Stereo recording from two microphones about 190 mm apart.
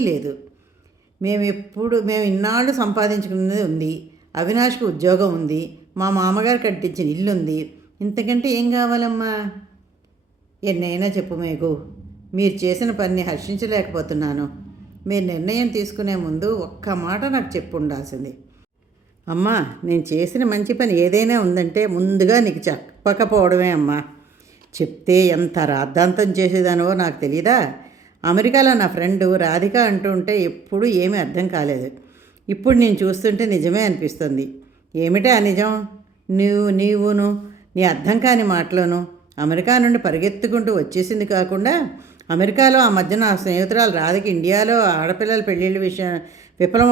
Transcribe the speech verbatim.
లేదు. మేము ఎప్పుడు మేము ఇన్నాళ్ళు సంపాదించుకున్నది ఉంది. అవినాష్కి ఉద్యోగం ఉంది. మా మామగారు కట్టించిన ఇల్లు ఉంది. ఇంతకంటే ఏం కావాలమ్మా? ఎన్నైనా చెప్పు మేఘు. మీరు చేసిన పని హర్షించలేకపోతున్నాను. మీరు నిర్ణయం తీసుకునే ముందు ఒక్క మాట నాకు చెప్పు ఉండాల్సింది. అమ్మా, నేను చేసిన మంచి పని ఏదైనా ఉందంటే ముందుగా నీకు చెప్పకపోవడమే అమ్మా. చెప్తే ఎంత రాద్ధాంతం చేసేదానో నాకు తెలీదా? అమెరికాలో నా ఫ్రెండు రాధిక అంటూ ఉంటే ఎప్పుడూ ఏమీ అర్థం కాలేదు. ఇప్పుడు నేను చూస్తుంటే నిజమే అనిపిస్తుంది. ఏమిటా నిజం? నీవు నీవును నీ అర్థం కాని మాటలోను అమెరికా నుండి పరిగెత్తుకుంటూ వచ్చేసింది కాకుండా, అమెరికాలో ఆ మధ్య నా స్నేహితురాలు రాధిక ఇండియాలో ఆడపిల్లల పెళ్ళిళ్ళ విషయం విఫలం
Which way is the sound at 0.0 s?
15° right (ahead or behind).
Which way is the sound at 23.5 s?
15° right (ahead or behind).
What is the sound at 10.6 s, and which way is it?
Speech, 15° right (ahead or behind).